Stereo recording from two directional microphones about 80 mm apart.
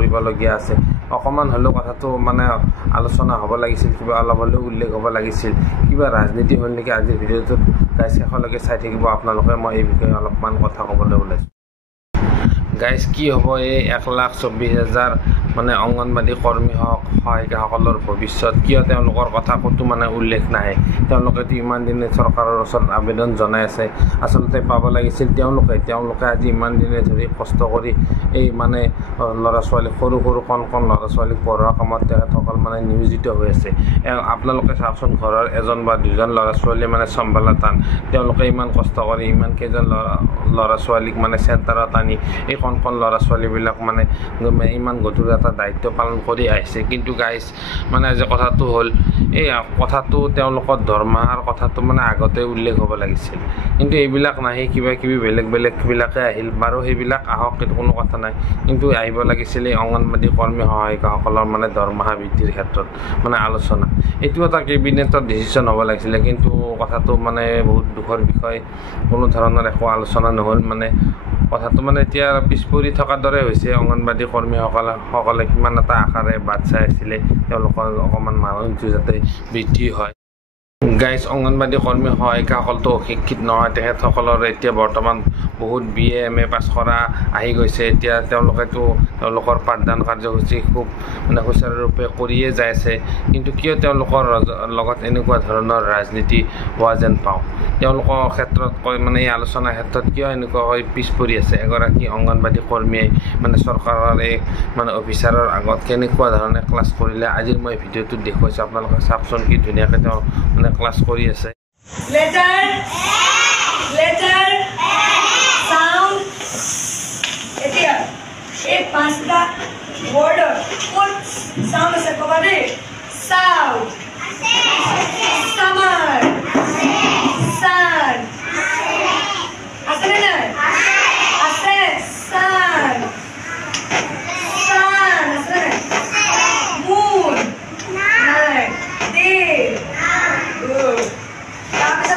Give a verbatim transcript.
কৰিবলগীয়া আছে অকমান হলেও কথাটো মানে আলোচনা হ'ব লাগিছিল কিবা অলপ হলেও উল্লেখ হ'ব লাগিছিল কিবা ৰাজনীতি হ'ল নেকি আজি ভিডিঅ'টো গাইস শেষলৈকে চাই থাকিব আপোনালোকে মই এই বিষয়ে অলপমান কথা ক'বলৈ ওলাইছো গাইস কি হ'ব এই এক লাখ চৌব্বিছ হাজাৰ মানে অংগনবাদী কৰ্মী হওক সহায়িকাসকলৰ ভৱিষ্যত কিয় তেওঁলোকৰ কথা কতো মানে উল্লেখ নাই তেওঁলোকে ইমান দিনে চৰকাৰৰ ওচৰত আবেদন জনাই আছে আসলতে পাব লাগিছিল তেওঁলোকে তেওঁলোকে আজি ইমান দিনে ধৰি কষ্ট কৰি এই মানে ল'ৰা ছোৱালী সৰু সৰু কণ কণ ল'ৰা ছোৱালীক পঢ়োৱা কামত তেখেতসকল মানে নিয়োজিত হৈ আছে আপোনালোকে চাওকচোন ঘৰৰ এজন বা দুজন ল'ৰা ছোৱালী মানে চম্ভালা টান তেওঁলোকে ইমান কষ্ট কৰি ইমান কেইজন ল'ৰা ছোৱালীক মানে চেণ্টাৰত আনি এই কণ কণ ল'ৰা ছোৱালীবিলাক মানে ইমান গধুৰ এটা দায়িত্ব পালন কৰি আহিছে কিন্তু গাইস মানে যে কথাটো হ'ল এই কথাটো তেওঁলোকৰ দৰমহাৰ কথাটো মানে আগতে উল্লেখ হ'ব লাগিছিল কিন্তু এইবিলাক নাহি কিবা কিবি বেলেগ বেলেগ বিলাকে আহিল বাৰু সেইবিলাক আহক কোনো কথা নাই কিন্তু আহিব লাগিছিল এই অংগনবাদী কৰ্মী সহায়িকাসকলৰ মানে দৰমহা বৃদ্ধিৰ ক্ষেত্ৰত মানে আলোচনা এইটো এটা কেবিনেটৰ ডিসিশন হ'ব লাগিছিল কিন্তু কথাটো মানে বহুত দুখৰ বিষয় কোনো ধৰণৰ একো আলোচনা নহল মানে কথাটো মানে এতিয়া পিছপৰি থকাৰ দৰে হৈছে অংগনবাদী কৰ্মীসকলে সকলে কিমান এটা আশাৰে বাট চাই আছিলে তেওঁলোকৰ অকমান মানসিক যাতে বৃদ্ধি হয় গাইস অংগনবাদী কৰ্মী সহায়িকাসকলতো অশিক্ষিত নহয় তেখেতসকলৰ এতিয়া বৰ্তমান বহুত বি এ এম এ পাছ কৰা আহি গৈছে এতিয়া তেওঁলোকেতো তেওঁলোকৰ পাঠদান কাৰ্যসূচী খুব মানে সুচাৰুৰূপে কৰিয়ে যায় আছে কিন্তু কিয় তেওঁলোকৰ লগত এনেকুৱা ধৰণৰ ৰাজনীতি হোৱা যেন পাওঁ তেওঁলোকৰ ক্ষেত্ৰত মানে এই আলোচনাৰ ক্ষেত্ৰত কিয় এনেকুৱা হৈ পিছ পৰি আছে এগৰাকী অংগনবাদী কৰ্মীয়ে মানে চৰকাৰৰ এই মানে অফিচাৰৰ আগত কেনেকুৱা ধৰণে ক্লাছ কৰিলে আজিৰ মই ভিডিঅ'টো দেখুৱাইছোঁ আপোনালোকে চাওকচোন কি ধুনীয়াকৈ তেওঁ মানে ক্লাছ কৰি আছে লেটাৰ লেটাৰ সাউন্ড এতিয়া এই পাঁচটা ওয়ার্ডৰ কোন সাউন্ড আছে কবা দে সাউন্ড সামার সান আছে না আছে সান সান আছে না মুন নাই দে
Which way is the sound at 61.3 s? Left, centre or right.
Left.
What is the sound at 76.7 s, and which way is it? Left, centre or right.
Speech, left.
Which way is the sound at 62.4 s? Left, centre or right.
Left.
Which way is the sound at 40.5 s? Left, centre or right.
Left.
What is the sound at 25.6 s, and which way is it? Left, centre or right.
Speech, left.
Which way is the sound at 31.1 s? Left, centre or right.
Left.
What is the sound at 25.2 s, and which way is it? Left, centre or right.
Speech, left.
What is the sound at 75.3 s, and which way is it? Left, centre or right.
Speech, left.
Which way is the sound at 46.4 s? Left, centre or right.
Left.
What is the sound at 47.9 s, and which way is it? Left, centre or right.
Speech, left.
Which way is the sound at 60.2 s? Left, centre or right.
Left.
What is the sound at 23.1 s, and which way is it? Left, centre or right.
Speech, left.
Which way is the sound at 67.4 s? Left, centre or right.
Left.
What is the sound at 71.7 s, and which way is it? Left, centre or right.
Speech, left.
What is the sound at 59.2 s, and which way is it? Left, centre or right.
Speech, left.